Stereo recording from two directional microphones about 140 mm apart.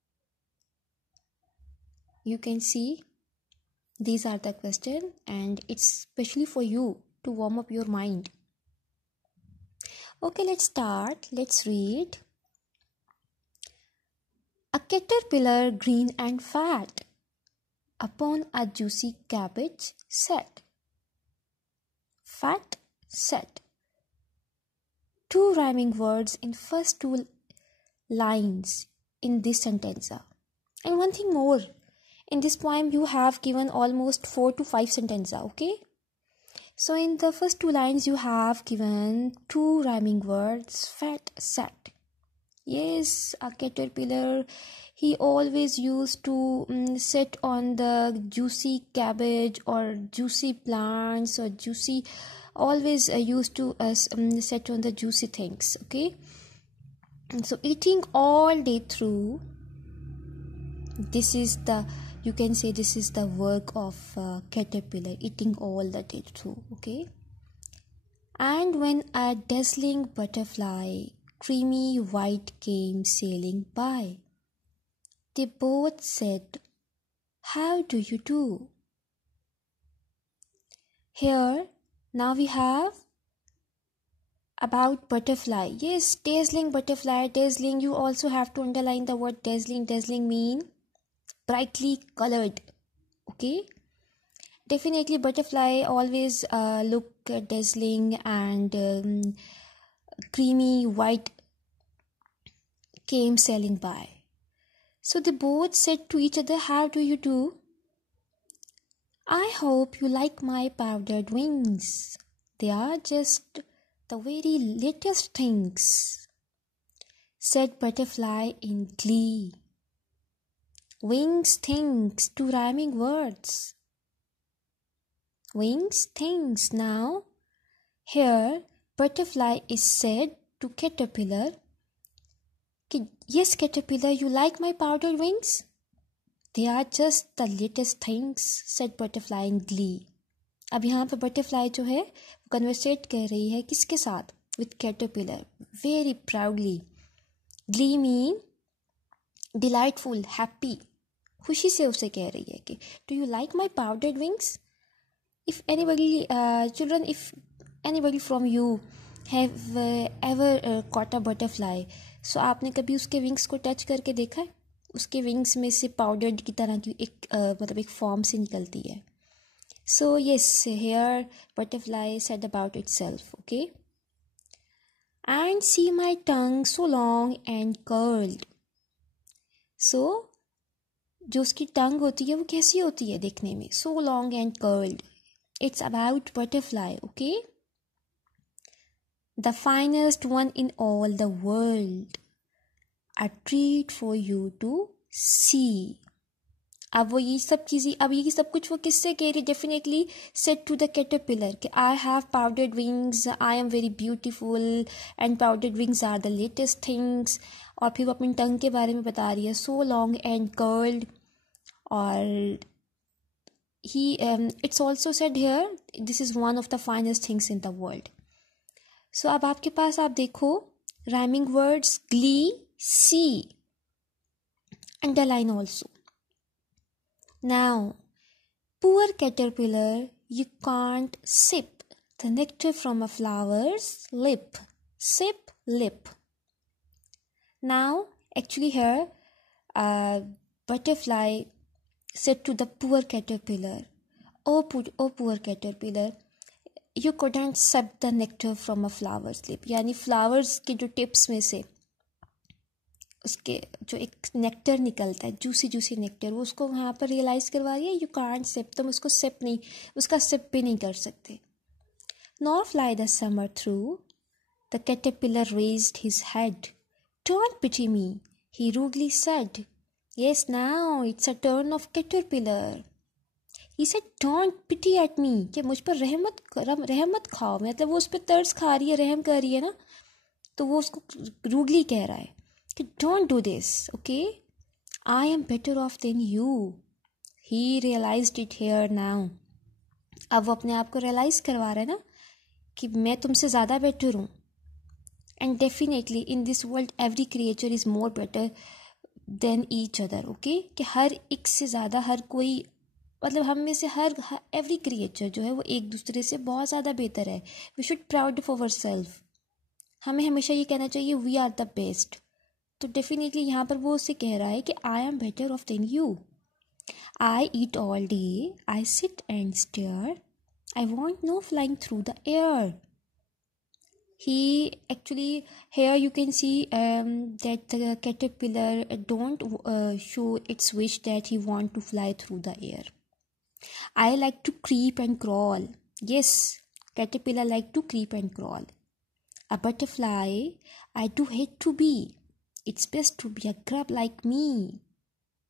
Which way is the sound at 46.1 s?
25° left (ahead or behind).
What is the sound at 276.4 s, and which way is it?
A woman's voice, 40° left (ahead or behind).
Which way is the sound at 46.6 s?
20° left (ahead or behind).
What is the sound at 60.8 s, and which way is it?
A woman's voice, 35° left (ahead or behind).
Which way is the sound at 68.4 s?
35° left (ahead or behind).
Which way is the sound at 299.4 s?
40° left (ahead or behind).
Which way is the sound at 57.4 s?
35° left (ahead or behind).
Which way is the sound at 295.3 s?
45° left (ahead or behind).